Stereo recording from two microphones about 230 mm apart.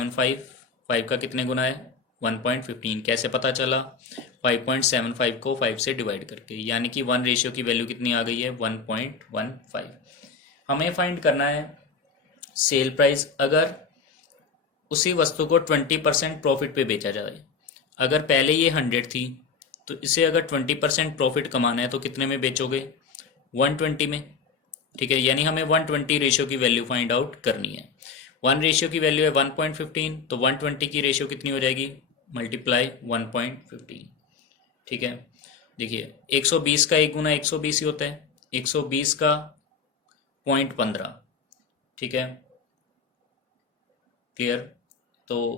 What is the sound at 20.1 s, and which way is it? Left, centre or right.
Speech, left.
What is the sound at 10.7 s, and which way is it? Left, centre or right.
Speech, left.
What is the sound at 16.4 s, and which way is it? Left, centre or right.
Speech, left.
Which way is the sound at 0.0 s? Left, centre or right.
Left.